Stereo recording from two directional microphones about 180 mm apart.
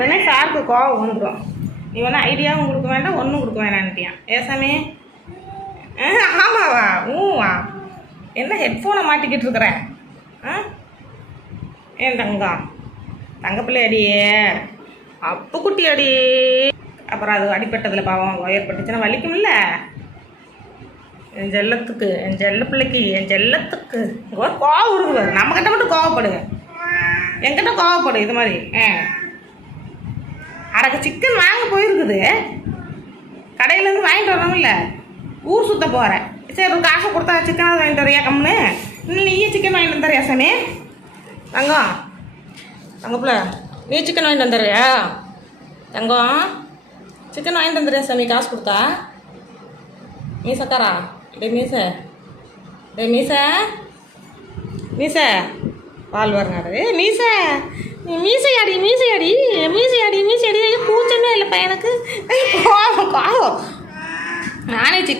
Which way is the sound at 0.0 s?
15° left (ahead or behind).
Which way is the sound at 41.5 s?
15° left (ahead or behind).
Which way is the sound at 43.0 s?
5° left (ahead or behind).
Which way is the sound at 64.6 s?
Centre (ahead or behind).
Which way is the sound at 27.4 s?
5° left (ahead or behind).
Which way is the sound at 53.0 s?
10° left (ahead or behind).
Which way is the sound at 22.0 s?
20° left (ahead or behind).